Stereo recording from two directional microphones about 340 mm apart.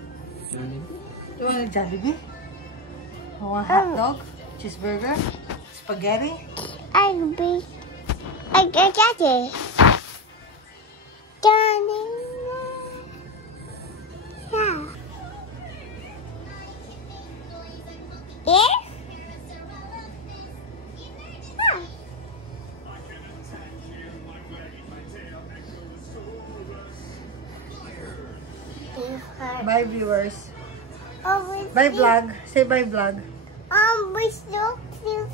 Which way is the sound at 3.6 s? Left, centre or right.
Centre.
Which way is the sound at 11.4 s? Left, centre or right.
Centre.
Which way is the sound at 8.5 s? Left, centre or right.
Centre.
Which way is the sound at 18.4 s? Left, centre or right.
Centre.